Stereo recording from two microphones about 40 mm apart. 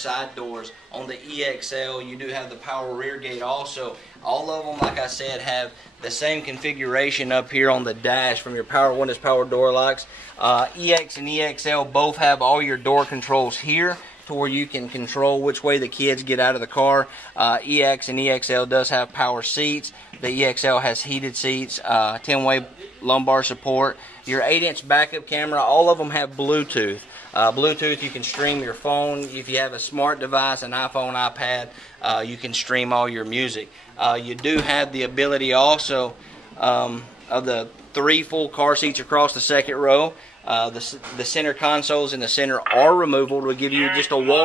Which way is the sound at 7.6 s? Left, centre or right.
Left.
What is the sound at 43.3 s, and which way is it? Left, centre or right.
Speech, left.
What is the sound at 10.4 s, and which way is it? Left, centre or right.
Speech, left.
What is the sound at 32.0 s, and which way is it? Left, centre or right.
Speech, centre.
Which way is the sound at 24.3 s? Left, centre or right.
Left.